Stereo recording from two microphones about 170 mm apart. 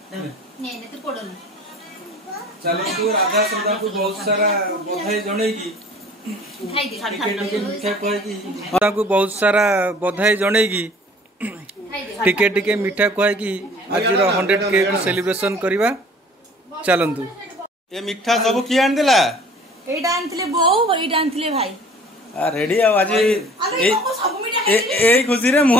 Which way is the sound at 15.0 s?
10° right (ahead or behind).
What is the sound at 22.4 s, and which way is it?
Speech, centre (ahead or behind).